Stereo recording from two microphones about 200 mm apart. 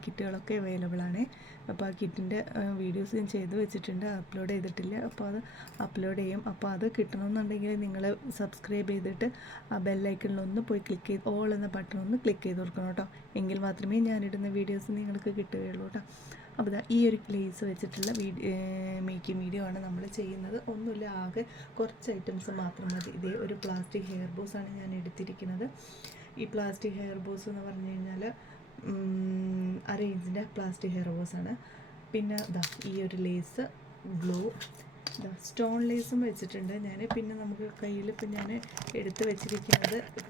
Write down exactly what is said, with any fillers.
കിറ്റുകളൊക്കെ available ആണ്. അപ്പോൾ ആ കിറ്റിൻ്റെ വീഡിയോസ് ഞാൻ ചെയ്ത് വെച്ചിട്ടുണ്ട്, അപ്ലോഡ് ചെയ്തിട്ടില്ല. അപ്പോൾ അത് അപ്ലോഡ് ചെയ്യും. അപ്പോൾ അത് കിട്ടണമെന്നുണ്ടെങ്കിൽ നിങ്ങൾ സബ്സ്ക്രൈബ് ചെയ്തിട്ട് ആ ബെല്ലൈക്കണിലൊന്ന് പോയി ക്ലിക്ക് ചെയ്ത് ഓൾ എന്ന ബട്ടൺ ഒന്ന് ക്ലിക്ക് ചെയ്ത് കൊടുക്കണം കേട്ടോ. എങ്കിൽ മാത്രമേ ഞാനിടുന്ന വീഡിയോസ് നിങ്ങൾക്ക് കിട്ടുകയുള്ളൂ കേട്ടോ. അപ്പോൾ ഈ ഒരു ഗ്ലേസ് വെച്ചിട്ടുള്ള വീഡിയോ മേക്കിംഗ് വീഡിയോ ആണ് നമ്മൾ ചെയ്യുന്നത്. ഒന്നുമില്ല, ആകെ കുറച്ച് ഐറ്റംസ് മാത്രം മതി. ഇതേ ഒരു പ്ലാസ്റ്റിക് ഹെയർ ബോസാണ് ഞാൻ എടുത്തിരിക്കുന്നത്. ഈ പ്ലാസ്റ്റിക് ഹെയർ ബോസ് എന്ന് പറഞ്ഞു കഴിഞ്ഞാൽ അര ഇഞ്ചിൻ്റെ പ്ലാസ്റ്റിക് ഹെയർ ബോസാണ്. പിന്നെ ഇതാ ഈ ഒരു ലേസ് ബ്ലൂ, ഇതാ സ്റ്റോൺ ലേസും വെച്ചിട്ടുണ്ട് ഞാൻ. പിന്നെ നമുക്ക് കയ്യിൽ ഇപ്പം ഞാൻ എടുത്ത് വെച്ചിരിക്കുന്നത്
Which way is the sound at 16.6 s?
65° left (ahead or behind).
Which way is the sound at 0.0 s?
60° left (ahead or behind).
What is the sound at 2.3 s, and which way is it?
Speech, 65° left (ahead or behind).